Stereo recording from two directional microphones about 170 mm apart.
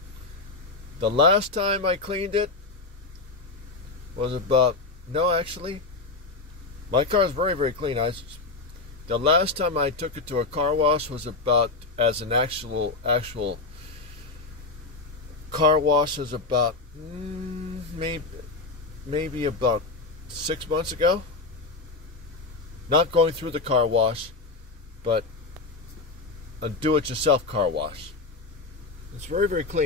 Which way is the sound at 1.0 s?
30° right (ahead or behind).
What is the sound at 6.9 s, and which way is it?
Speech, 30° right (ahead or behind).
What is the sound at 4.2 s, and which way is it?
Speech, 35° right (ahead or behind).